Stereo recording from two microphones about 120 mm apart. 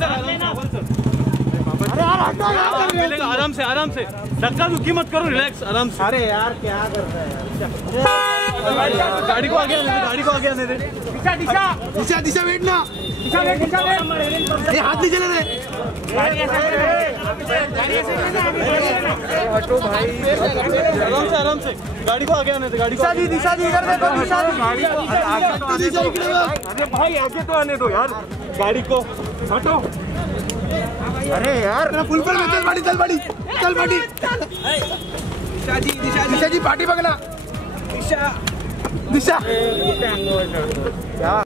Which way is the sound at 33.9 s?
25° left (ahead or behind).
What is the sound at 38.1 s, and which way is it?
Speech, 40° left (ahead or behind).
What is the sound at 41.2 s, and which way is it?
Speech, 25° right (ahead or behind).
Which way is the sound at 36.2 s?
25° left (ahead or behind).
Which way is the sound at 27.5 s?
20° left (ahead or behind).